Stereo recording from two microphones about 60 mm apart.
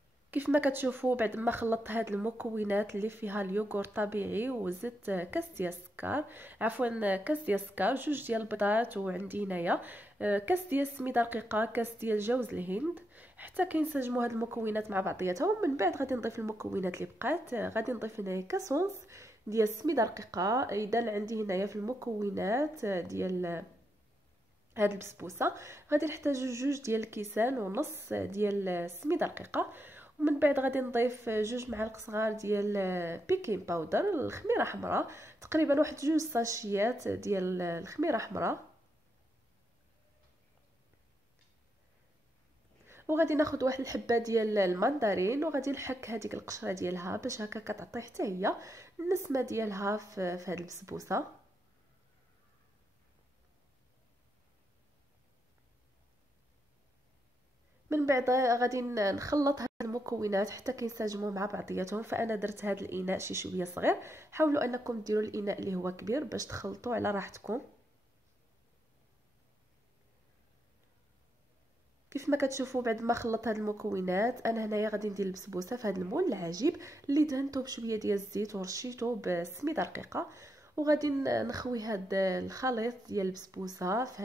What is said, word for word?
كيف ما كتشوفوا بعد ما خلطت هاد المكونات اللي فيها اليوغورت طبيعي وزدت كاس ديال السكر، عفوا كاس ديال السكر، جوج ديال البيضات، وعندي هنايا كاس ديال السميده رقيقه، كاس ديال جوز الهند، حتى كينسجموا هاد المكونات مع بعضياتهم. من بعد غادي نضيف المكونات اللي بقات، غادي نضيف هنايا كاس ونص ديال السميده رقيقه. اذا عندي هنايا في المكونات ديال هاد البسبوسه غادي نحتاج جوج ديال الكيسان ونص ديال السميده رقيقه، ومن بعد غادي نضيف جوج معالق صغار ديال بيكين باودر الخميره حمراء، تقريبا واحد جوج ساشيات ديال الخميره حمراء، وغادي ناخذ واحد الحبه ديال الماندارين، وغادي نحك هذيك القشره ديالها باش هكا كتعطي حتى هي النسمه ديالها في هذه البسبوسه. من بعد غادي نخلط هاد المكونات حتى كينسجموا مع بعضياتهم. فانا درت هاد الاناء شي شويه صغير، حاولوا انكم ديروا الاناء اللي هو كبير باش تخلطوا على راحتكم. كيف ما كتشوفوا بعد ما خلطت هاد المكونات، انا هنايا غادي ندير البسبوسه في هاد المول العجيب اللي دهنته بشويه ديال الزيت ورشيته بالسميده رقيقه، وغادي نخوي هاد الخليط ديال البسبوسه في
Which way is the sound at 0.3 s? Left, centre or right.
Right.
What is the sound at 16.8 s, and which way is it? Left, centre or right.
A woman's voice, right.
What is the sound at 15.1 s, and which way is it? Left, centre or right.
Speech, right.